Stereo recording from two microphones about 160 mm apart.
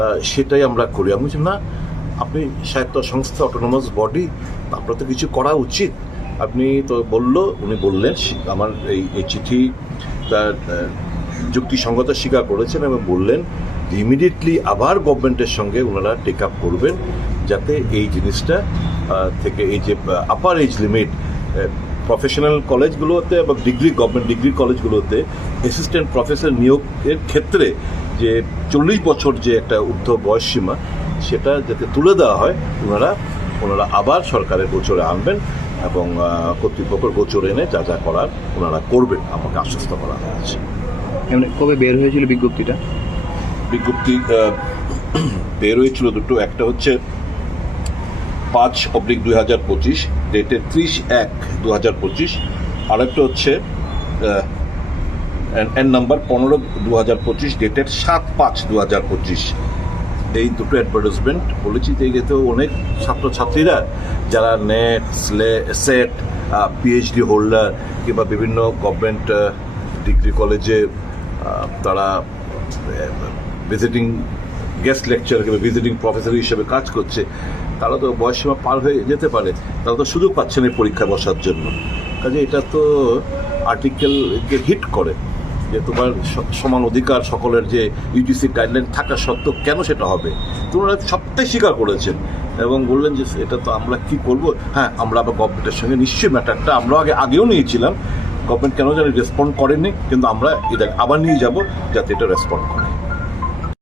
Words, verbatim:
সেটাই আমরা করি। আমি বলছি না, আপনি স্বায়ত্ত সংস্থা, অটোনোমাস বডি, আপনার তো কিছু করা উচিত। আপনি তো বললো, উনি বললেন, আমার এই এই চিঠি তার যুক্তিসঙ্গতা স্বীকার করেছেন এবং বললেন যে ইমিডিয়েটলি আবার গভর্নমেন্টের সঙ্গে ওনারা টেক আপ করবেন যাতে এই জিনিসটা থেকে, এই যে আপার এজ লিমিট প্রফেশনাল কলেজগুলোতে এবং degree government degree কলেজগুলোতে assistant professor নিয়োগের ক্ষেত্রে যে চল্লিশ বছর যে একটা ঊর্ধ্ব বয়সসীমা, সেটা যাতে তুলে দেওয়া হয়, ওনারা ওনারা আবার সরকারের গোচরে আনবেন এবং কর্তৃপক্ষের গোচরে এনে যা যা করার ওনারা করবেন, আমাকে আশ্বস্ত করা হয়েছে। এমনি কবে বের হয়েছিল বিজ্ঞপ্তিটা? বিজ্ঞপ্তি বের হয়েছিল দুটো, একটা হচ্ছে পাঁচ অব্লিক দুই হাজার পঁচিশ ডেটে ত্রিশ এক দু হাজার পঁচিশ, আরেকটা হচ্ছে এন নাম্বার পনেরো দু হাজার পঁচিশ ডেটের সাত পাঁচ দু হাজার পঁচিশ। এই দুটো অ্যাডভার্টাইজমেন্ট বলেছি যে যেহেতু অনেক ছাত্রছাত্রীরা যারা নেট, সেট, পিএইচডি হোল্ডার কিংবা বিভিন্ন গভর্নমেন্ট ডিগ্রি কলেজে তারা ভিজিটিং গেস্ট লেকচার কিংবা ভিজিটিং প্রফেসর হিসেবে কাজ করছে, তারা তো বয়সসীমা পার হয়ে যেতে পারে, তারা তো সুযোগ পাচ্ছেন এই পরীক্ষায় বসার জন্য। কাজে এটা তো আর্টিকেলকে হিট করে যে তোমার সমান অধিকার সকলের, যে ইউজিসি গাইডলাইন থাকা সত্ত্বেও কেন সেটা হবে। তো ওনারা সবটাই স্বীকার করেছেন এবং বললেন যে এটা তো আমরা কি করব। হ্যাঁ, আমরা আবার গভর্নমেন্টের সঙ্গে নিশ্চয়ই ম্যাটারটা আমরা আগে আগেও নিয়েছিলাম, গভর্নমেন্ট কেন জানি রেসপন্ড করেনি, কিন্তু আমরা এটা আবার নিয়ে যাব যাতে এটা রেসপন্ড করে।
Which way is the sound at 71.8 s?
5° left (ahead or behind).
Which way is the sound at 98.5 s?
10° left (ahead or behind).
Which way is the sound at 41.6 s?
55° left (ahead or behind).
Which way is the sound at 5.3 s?
10° left (ahead or behind).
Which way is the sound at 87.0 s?
5° left (ahead or behind).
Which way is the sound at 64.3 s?
5° left (ahead or behind).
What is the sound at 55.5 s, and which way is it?
Speech, 5° left (ahead or behind).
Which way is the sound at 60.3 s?
5° left (ahead or behind).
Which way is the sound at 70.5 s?
5° left (ahead or behind).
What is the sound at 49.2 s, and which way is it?
Speech, 5° left (ahead or behind).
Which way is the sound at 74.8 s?
10° left (ahead or behind).